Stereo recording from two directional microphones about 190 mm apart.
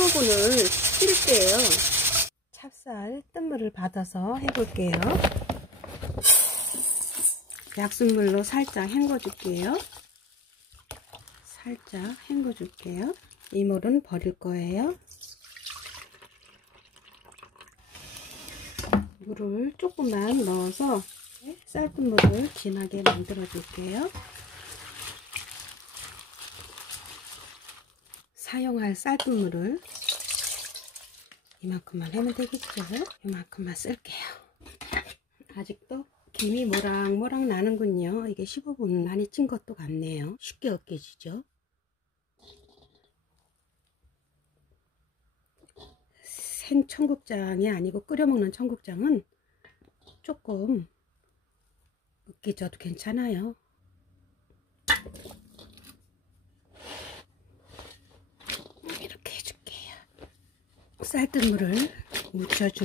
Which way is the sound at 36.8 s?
50° left (ahead or behind).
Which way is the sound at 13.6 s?
55° left (ahead or behind).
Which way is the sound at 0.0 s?
10° right (ahead or behind).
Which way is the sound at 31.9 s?
60° left (ahead or behind).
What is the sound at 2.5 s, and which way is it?
A woman's voice, 10° left (ahead or behind).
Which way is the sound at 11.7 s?
60° left (ahead or behind).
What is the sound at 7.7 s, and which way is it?
Speech, 55° left (ahead or behind).